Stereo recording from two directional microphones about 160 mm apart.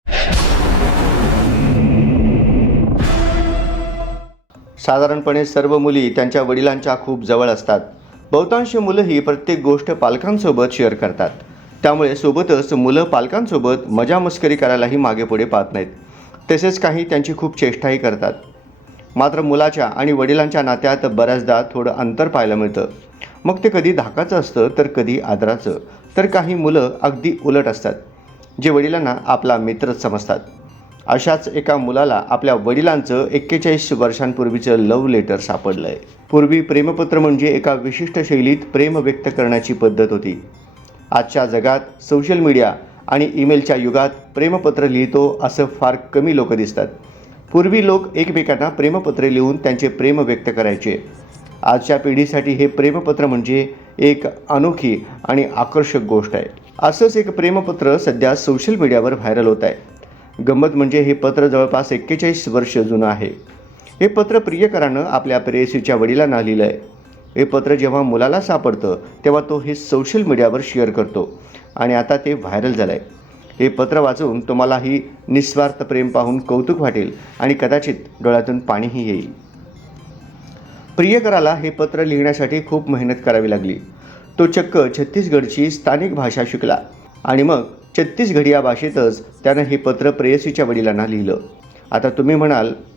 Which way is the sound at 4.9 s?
5° left (ahead or behind).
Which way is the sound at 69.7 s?
10° left (ahead or behind).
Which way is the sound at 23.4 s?
10° left (ahead or behind).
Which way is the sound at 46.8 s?
15° left (ahead or behind).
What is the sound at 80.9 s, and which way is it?
A man's voice, 15° left (ahead or behind).